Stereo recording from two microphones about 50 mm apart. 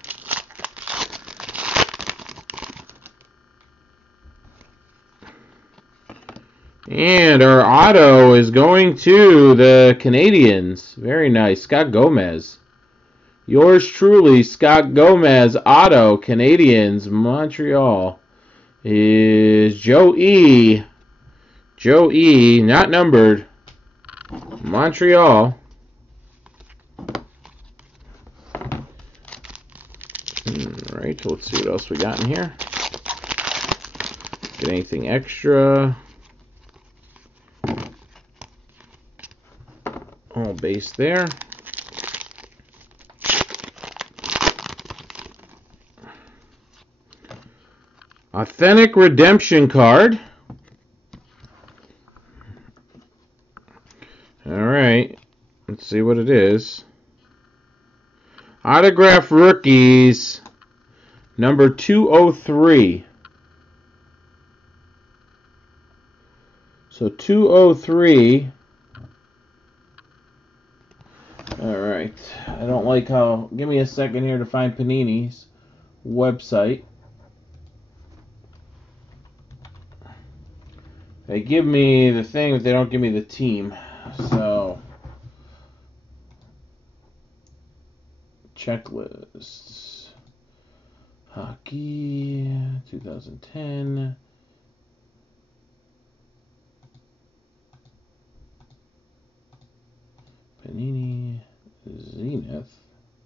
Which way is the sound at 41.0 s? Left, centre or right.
Right.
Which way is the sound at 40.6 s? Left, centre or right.
Right.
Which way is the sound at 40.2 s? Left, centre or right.
Right.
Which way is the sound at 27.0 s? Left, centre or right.
Centre.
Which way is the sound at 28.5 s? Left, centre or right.
Left.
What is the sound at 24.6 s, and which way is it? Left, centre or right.
Speech, right.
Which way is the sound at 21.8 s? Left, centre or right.
Centre.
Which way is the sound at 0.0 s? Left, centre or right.
Right.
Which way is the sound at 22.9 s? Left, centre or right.
Centre.